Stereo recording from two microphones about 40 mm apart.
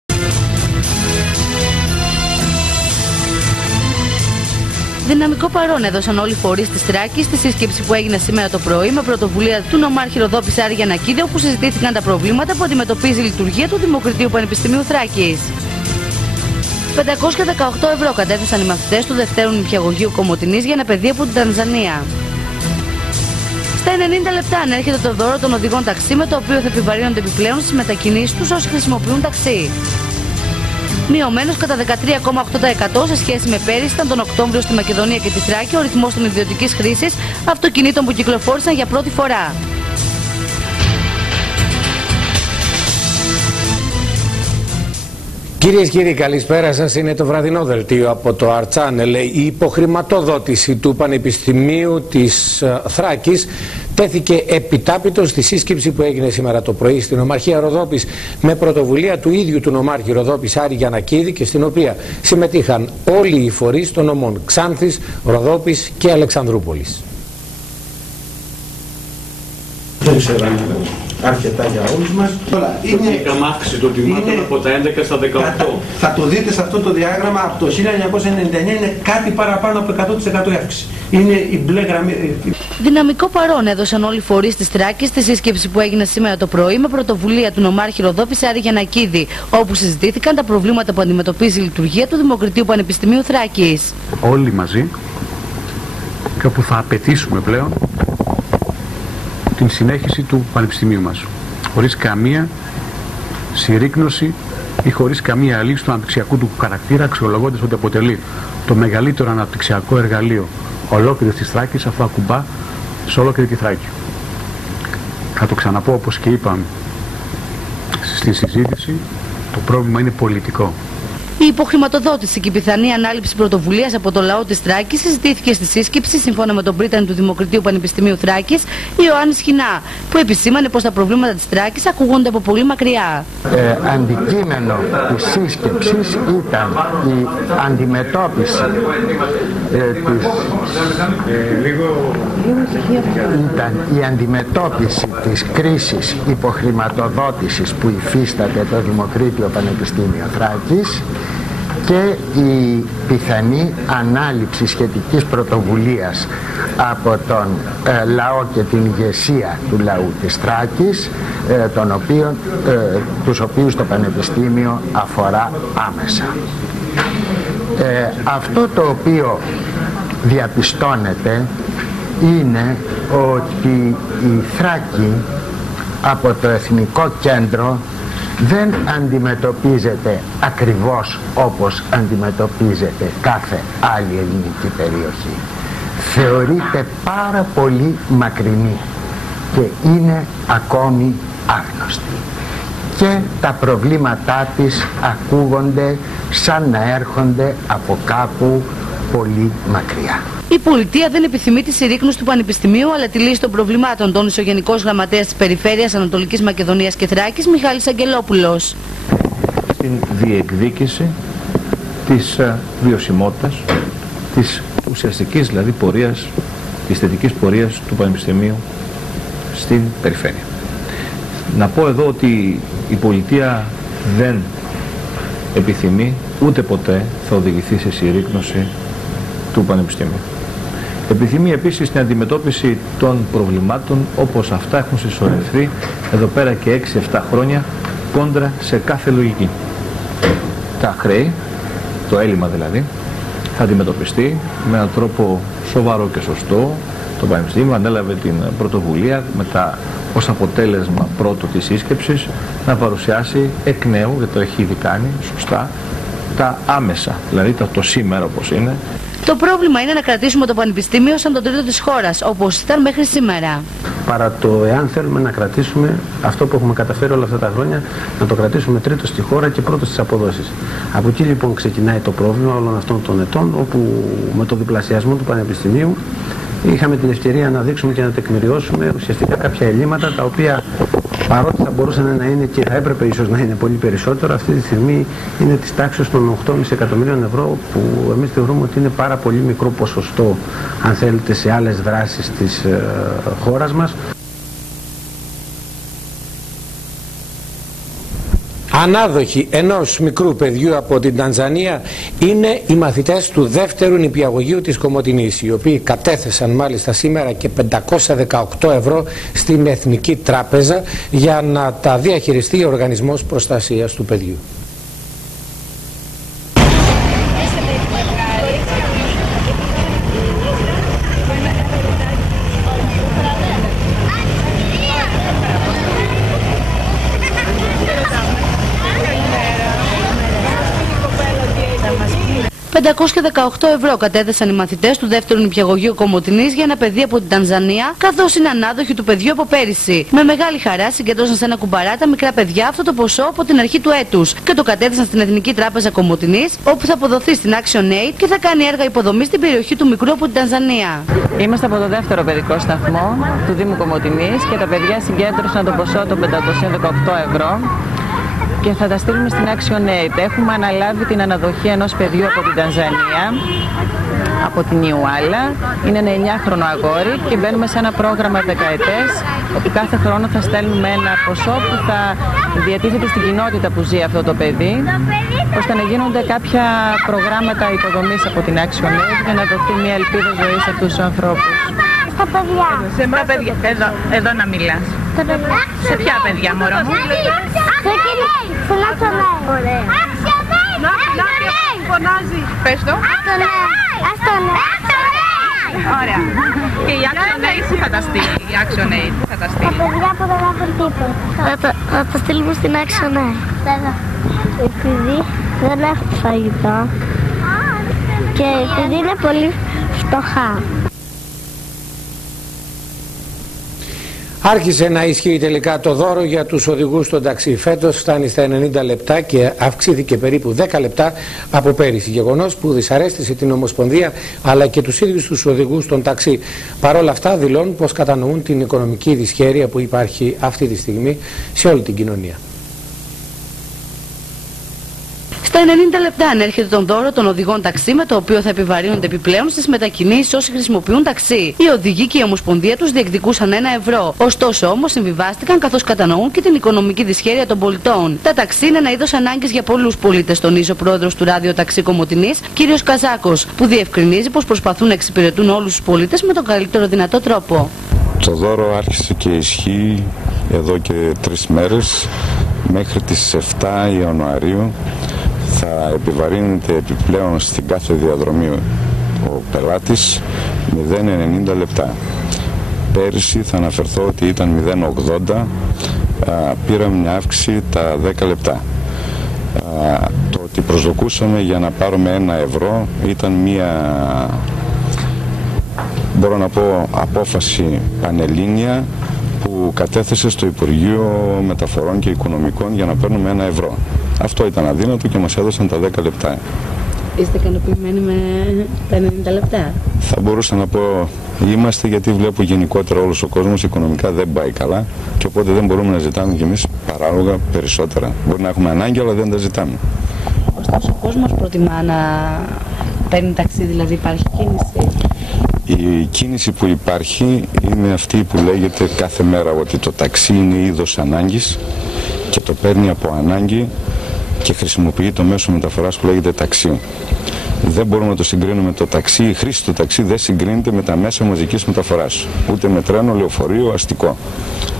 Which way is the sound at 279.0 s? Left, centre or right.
Right.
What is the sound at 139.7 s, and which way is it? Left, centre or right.
A man's voice, right.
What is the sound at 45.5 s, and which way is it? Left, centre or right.
Speech, right.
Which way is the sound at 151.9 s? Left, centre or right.
Right.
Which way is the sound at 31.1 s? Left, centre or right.
Right.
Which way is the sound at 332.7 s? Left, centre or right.
Right.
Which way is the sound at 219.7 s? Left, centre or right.
Right.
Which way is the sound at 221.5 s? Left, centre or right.
Right.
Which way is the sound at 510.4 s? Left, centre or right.
Right.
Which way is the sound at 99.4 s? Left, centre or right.
Right.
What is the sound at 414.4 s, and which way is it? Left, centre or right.
Speech, right.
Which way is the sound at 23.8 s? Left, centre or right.
Right.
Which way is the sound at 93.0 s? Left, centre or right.
Right.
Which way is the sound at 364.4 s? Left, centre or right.
Right.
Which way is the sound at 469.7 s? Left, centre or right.
Right.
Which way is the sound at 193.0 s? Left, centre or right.
Right.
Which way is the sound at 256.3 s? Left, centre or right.
Right.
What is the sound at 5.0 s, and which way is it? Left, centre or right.
Speech, right.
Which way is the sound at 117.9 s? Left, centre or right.
Right.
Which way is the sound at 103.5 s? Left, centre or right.
Right.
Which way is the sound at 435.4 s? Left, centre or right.
Right.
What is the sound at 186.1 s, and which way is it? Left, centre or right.
A man's voice, right.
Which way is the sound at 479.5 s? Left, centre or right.
Right.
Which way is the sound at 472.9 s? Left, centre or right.
Right.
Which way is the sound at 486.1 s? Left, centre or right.
Right.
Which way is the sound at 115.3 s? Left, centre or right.
Right.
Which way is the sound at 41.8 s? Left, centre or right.
Right.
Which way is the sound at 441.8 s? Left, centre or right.
Right.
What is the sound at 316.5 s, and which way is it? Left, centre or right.
Artillery fire, right.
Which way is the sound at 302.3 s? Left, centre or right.
Right.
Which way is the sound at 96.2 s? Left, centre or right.
Centre.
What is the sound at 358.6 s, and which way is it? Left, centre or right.
Speech, right.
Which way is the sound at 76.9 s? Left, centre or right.
Centre.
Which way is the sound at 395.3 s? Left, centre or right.
Right.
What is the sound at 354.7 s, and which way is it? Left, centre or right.
Speech, right.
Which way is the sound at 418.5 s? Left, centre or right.
Right.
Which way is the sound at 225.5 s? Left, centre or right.
Right.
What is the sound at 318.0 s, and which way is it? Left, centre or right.
Vehicle, centre.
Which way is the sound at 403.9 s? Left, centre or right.
Centre.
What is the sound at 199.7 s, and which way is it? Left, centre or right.
A man's voice, right.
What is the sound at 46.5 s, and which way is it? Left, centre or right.
A man's voice, right.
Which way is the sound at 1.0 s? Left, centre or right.
Right.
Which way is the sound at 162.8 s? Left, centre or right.
Centre.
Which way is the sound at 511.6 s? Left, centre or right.
Right.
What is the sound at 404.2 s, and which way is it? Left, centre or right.
Speech, centre.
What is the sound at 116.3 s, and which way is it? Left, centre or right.
Speech, centre.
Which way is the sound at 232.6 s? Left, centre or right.
Right.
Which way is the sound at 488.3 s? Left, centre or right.
Right.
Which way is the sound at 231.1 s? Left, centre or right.
Right.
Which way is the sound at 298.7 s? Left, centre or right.
Right.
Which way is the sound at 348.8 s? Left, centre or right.
Right.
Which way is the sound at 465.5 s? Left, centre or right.
Right.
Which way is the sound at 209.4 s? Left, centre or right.
Centre.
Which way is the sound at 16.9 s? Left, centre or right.
Right.